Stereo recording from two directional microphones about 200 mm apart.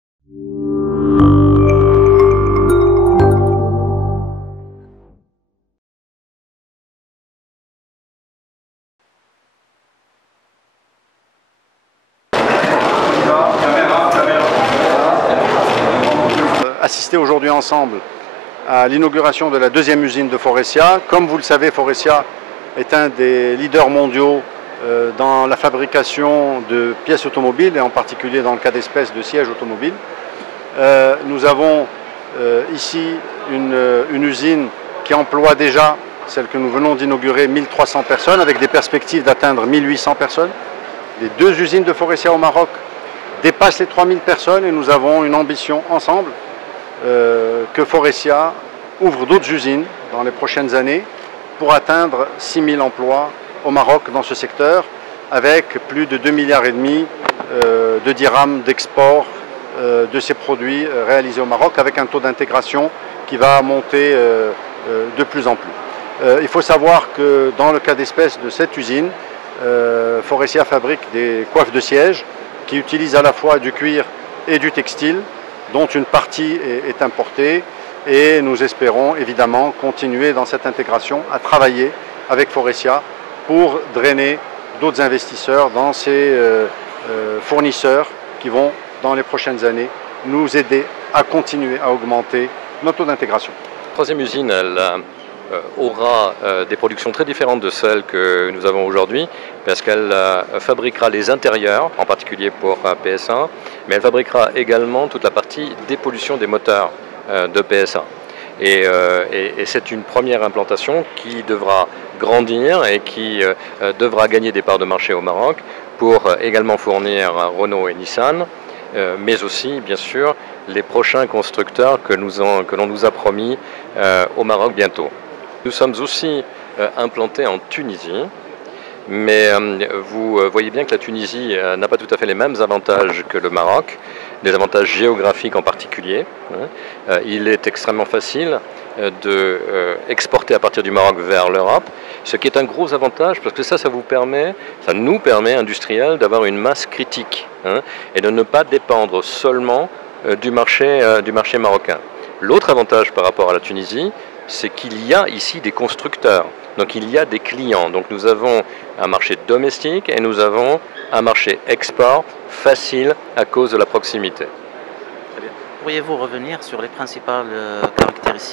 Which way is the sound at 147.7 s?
15° right (ahead or behind).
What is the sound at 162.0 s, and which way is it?
Speech, 20° right (ahead or behind).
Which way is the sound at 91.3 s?
30° right (ahead or behind).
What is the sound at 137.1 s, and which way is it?
Speech, 10° right (ahead or behind).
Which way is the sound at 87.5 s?
20° right (ahead or behind).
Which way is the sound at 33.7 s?
15° right (ahead or behind).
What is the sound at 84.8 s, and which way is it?
Speech, 20° right (ahead or behind).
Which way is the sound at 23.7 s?
20° right (ahead or behind).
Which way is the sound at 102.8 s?
20° right (ahead or behind).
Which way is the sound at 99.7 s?
15° right (ahead or behind).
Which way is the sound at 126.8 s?
20° right (ahead or behind).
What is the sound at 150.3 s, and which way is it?
Speech, 15° right (ahead or behind).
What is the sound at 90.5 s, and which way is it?
Speech, 10° right (ahead or behind).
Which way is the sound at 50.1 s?
20° right (ahead or behind).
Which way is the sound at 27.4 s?
25° right (ahead or behind).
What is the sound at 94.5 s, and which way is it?
Speech, 15° right (ahead or behind).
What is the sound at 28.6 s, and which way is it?
Speech, 15° right (ahead or behind).